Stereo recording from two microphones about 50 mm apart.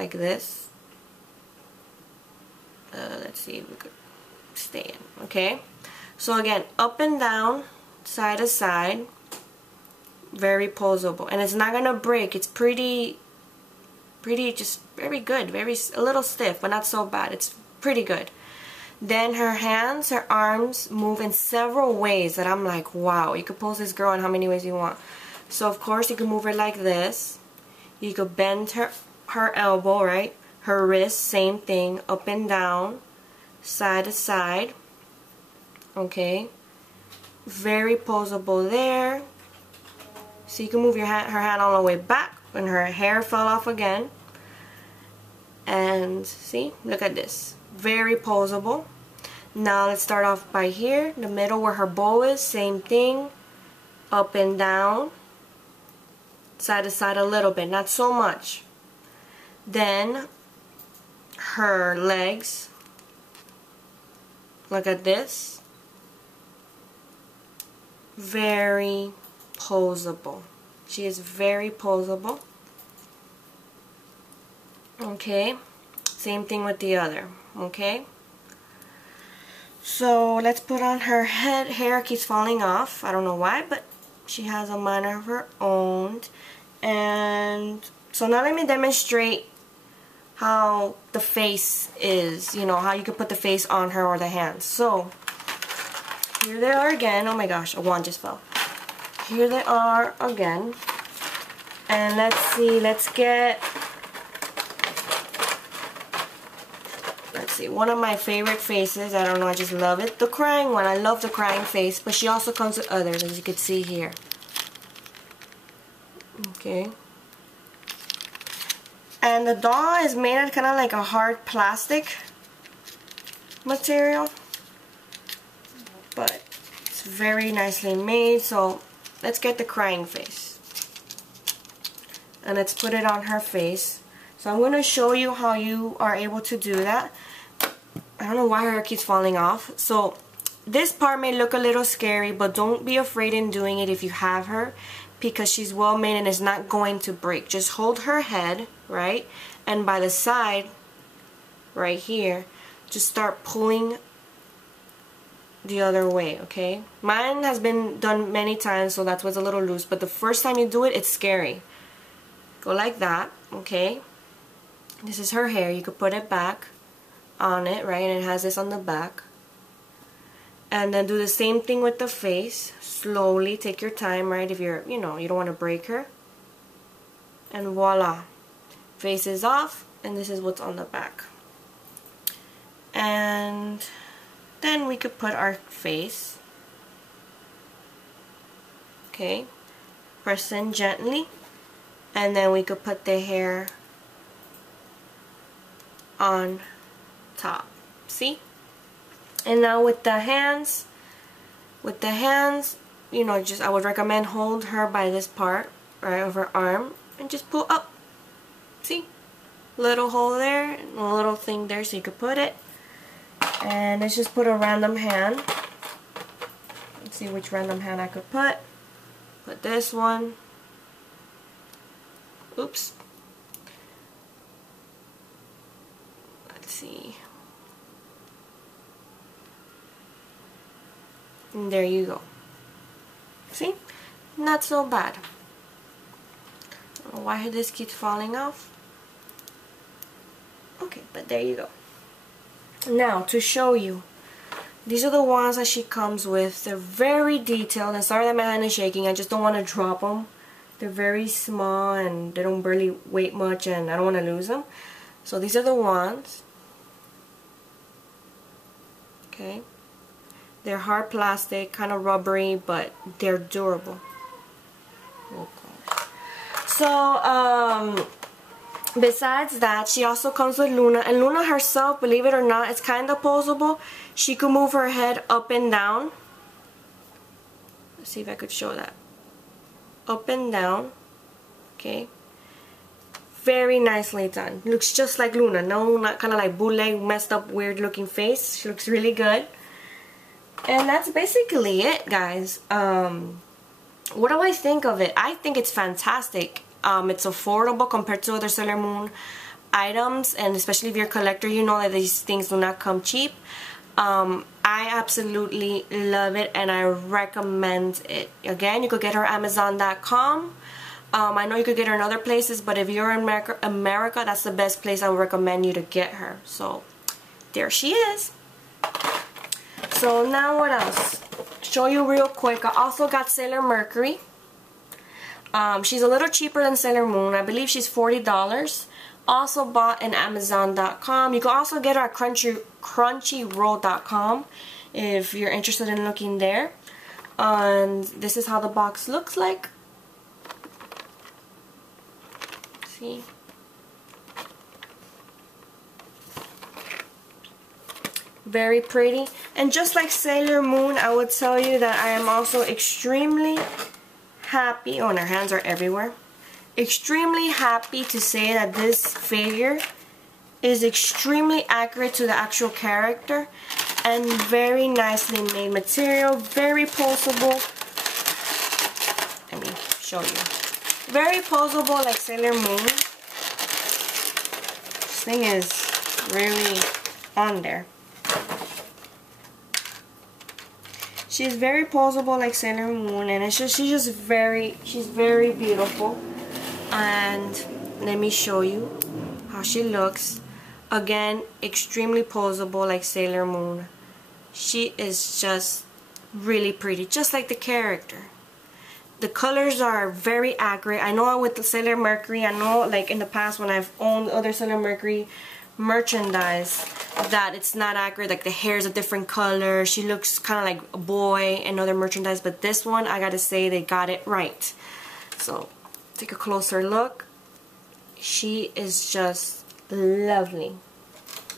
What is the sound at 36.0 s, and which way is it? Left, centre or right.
A woman's voice, centre.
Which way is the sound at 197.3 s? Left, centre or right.
Centre.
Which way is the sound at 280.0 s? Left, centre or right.
Centre.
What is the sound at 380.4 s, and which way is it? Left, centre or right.
Speech, centre.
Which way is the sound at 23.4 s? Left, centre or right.
Centre.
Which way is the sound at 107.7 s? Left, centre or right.
Centre.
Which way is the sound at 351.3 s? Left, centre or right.
Centre.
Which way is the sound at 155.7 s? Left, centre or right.
Centre.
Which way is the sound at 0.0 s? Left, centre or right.
Centre.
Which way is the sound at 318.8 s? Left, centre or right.
Centre.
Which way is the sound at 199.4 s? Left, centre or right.
Centre.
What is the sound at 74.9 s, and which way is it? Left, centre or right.
Speech, centre.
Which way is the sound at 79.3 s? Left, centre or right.
Centre.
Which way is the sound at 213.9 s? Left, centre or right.
Centre.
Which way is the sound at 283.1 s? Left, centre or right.
Centre.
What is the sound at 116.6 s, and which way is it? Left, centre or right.
Speech, centre.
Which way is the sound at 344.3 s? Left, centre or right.
Centre.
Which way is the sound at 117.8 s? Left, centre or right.
Centre.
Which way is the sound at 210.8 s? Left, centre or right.
Centre.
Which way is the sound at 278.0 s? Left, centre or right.
Centre.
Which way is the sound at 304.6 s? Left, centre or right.
Centre.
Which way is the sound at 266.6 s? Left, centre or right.
Centre.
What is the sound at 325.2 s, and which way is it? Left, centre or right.
Speech, centre.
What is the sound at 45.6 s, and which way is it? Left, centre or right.
A woman's voice, centre.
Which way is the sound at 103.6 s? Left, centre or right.
Centre.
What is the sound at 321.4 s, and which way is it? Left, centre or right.
Speech, centre.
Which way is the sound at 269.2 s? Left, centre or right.
Right.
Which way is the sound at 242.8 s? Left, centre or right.
Centre.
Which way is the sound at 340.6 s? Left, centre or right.
Centre.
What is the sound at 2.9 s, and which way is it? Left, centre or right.
A woman's voice, centre.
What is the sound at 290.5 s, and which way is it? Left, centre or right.
Speech, right.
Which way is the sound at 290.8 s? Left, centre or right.
Centre.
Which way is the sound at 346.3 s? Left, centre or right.
Centre.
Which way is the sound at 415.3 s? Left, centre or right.
Centre.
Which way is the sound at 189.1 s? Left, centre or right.
Centre.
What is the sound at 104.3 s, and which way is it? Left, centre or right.
Typewriter, right.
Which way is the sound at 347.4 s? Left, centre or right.
Centre.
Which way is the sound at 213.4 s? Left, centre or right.
Right.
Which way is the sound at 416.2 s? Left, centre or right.
Centre.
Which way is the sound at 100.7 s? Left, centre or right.
Centre.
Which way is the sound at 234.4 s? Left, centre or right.
Centre.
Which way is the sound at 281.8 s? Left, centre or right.
Centre.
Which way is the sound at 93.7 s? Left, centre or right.
Centre.